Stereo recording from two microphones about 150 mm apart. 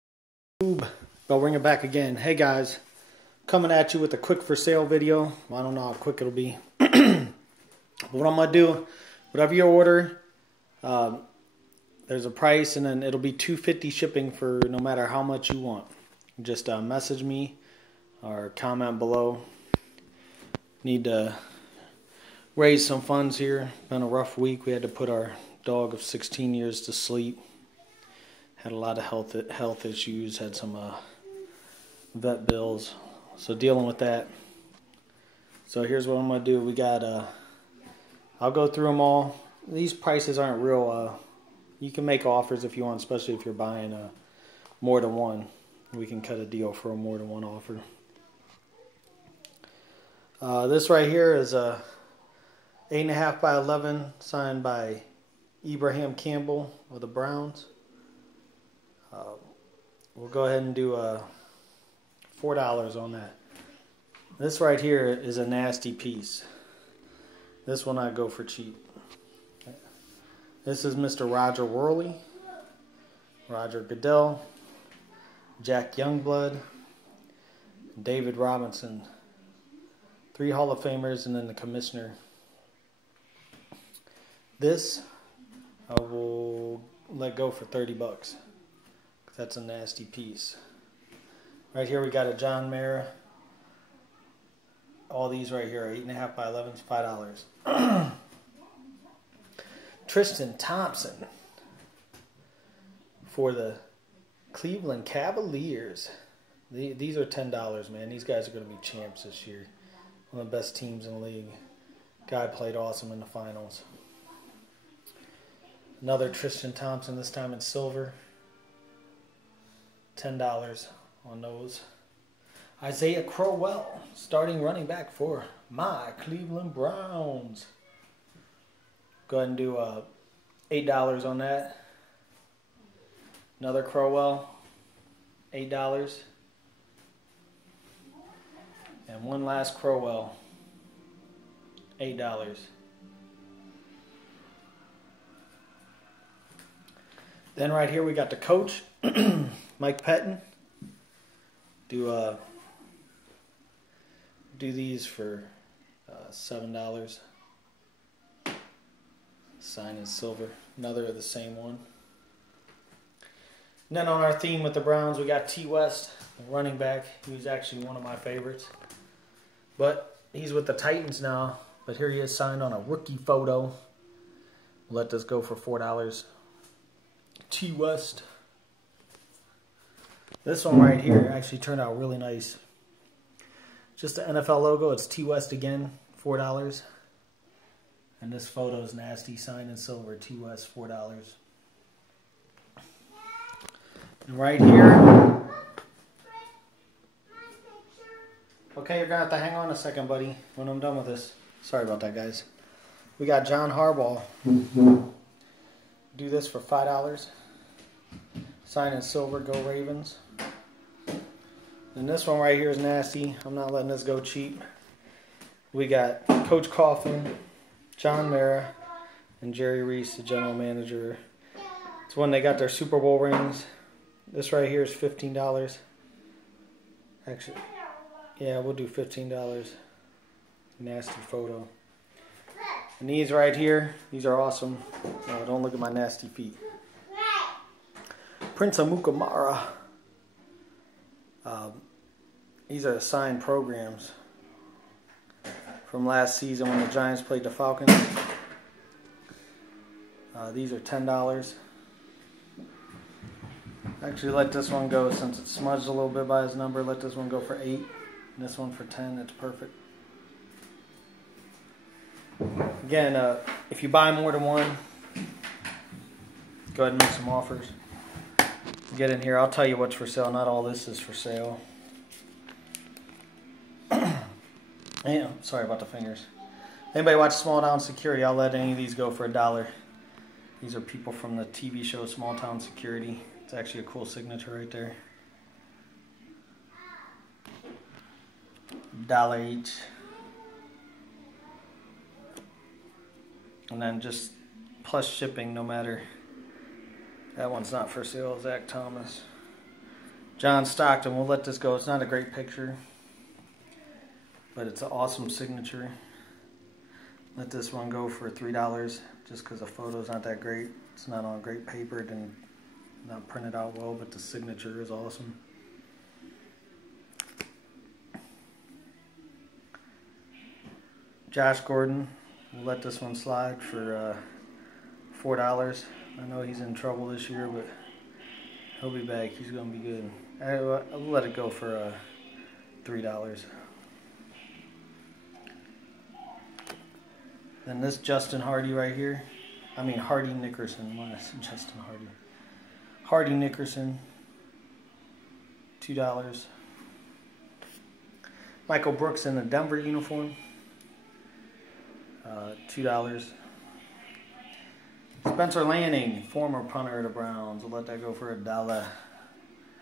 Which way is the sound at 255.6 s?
10° right (ahead or behind).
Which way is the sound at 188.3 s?
15° right (ahead or behind).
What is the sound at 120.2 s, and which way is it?
Speech, 5° right (ahead or behind).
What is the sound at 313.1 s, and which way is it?
Speech, 5° left (ahead or behind).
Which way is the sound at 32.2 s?
15° left (ahead or behind).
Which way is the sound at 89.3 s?
25° right (ahead or behind).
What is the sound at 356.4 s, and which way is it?
Speech, 10° right (ahead or behind).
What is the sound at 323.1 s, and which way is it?
Speech, centre (ahead or behind).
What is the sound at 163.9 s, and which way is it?
Speech, 25° left (ahead or behind).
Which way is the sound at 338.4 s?
Centre (ahead or behind).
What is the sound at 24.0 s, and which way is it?
Speech, centre (ahead or behind).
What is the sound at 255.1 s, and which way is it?
Speech, 10° left (ahead or behind).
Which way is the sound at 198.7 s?
15° left (ahead or behind).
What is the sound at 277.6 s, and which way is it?
Speech, 5° left (ahead or behind).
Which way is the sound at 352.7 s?
Centre (ahead or behind).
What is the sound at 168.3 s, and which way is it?
Speech, 10° left (ahead or behind).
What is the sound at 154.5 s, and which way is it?
Speech, 25° left (ahead or behind).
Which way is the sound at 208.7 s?
35° right (ahead or behind).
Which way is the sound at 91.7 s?
20° right (ahead or behind).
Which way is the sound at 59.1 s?
Centre (ahead or behind).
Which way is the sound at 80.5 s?
25° right (ahead or behind).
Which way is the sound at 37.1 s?
30° right (ahead or behind).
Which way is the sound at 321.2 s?
5° left (ahead or behind).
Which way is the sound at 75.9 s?
25° right (ahead or behind).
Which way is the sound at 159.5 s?
20° left (ahead or behind).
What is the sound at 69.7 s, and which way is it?
Speech, 20° right (ahead or behind).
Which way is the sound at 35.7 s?
20° right (ahead or behind).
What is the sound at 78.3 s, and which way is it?
Speech, 15° right (ahead or behind).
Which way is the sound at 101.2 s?
15° right (ahead or behind).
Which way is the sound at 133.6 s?
5° left (ahead or behind).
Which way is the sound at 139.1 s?
Centre (ahead or behind).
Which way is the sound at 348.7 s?
15° left (ahead or behind).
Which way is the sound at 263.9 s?
10° right (ahead or behind).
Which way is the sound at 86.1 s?
15° right (ahead or behind).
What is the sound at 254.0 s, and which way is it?
Speech, 10° right (ahead or behind).